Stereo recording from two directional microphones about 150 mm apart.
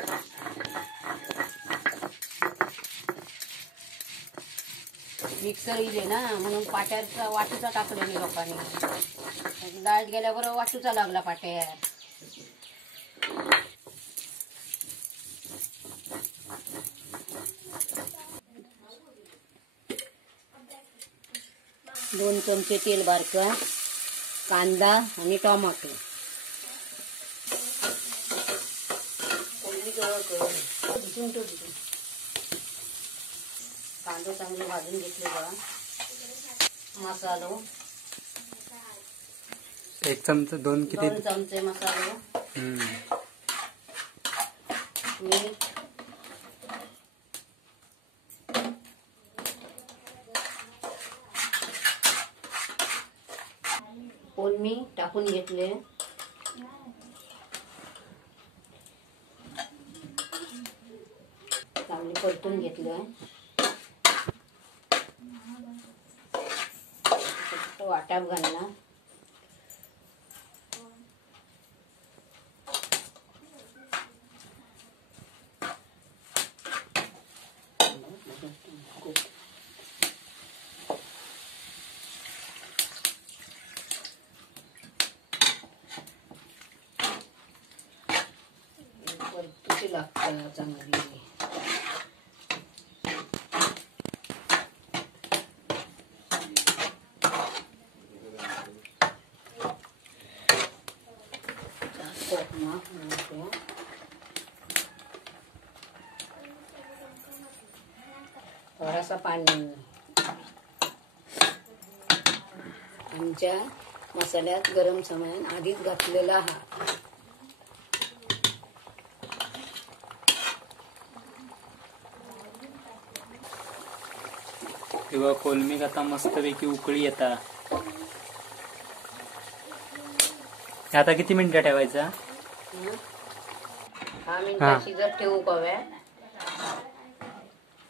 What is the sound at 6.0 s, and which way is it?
Speech, centre (ahead or behind).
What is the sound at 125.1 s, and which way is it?
Speech, centre (ahead or behind).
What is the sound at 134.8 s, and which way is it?
A woman's voice, 30° left (ahead or behind).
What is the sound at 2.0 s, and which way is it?
Cutlery, 5° left (ahead or behind).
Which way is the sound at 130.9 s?
5° left (ahead or behind).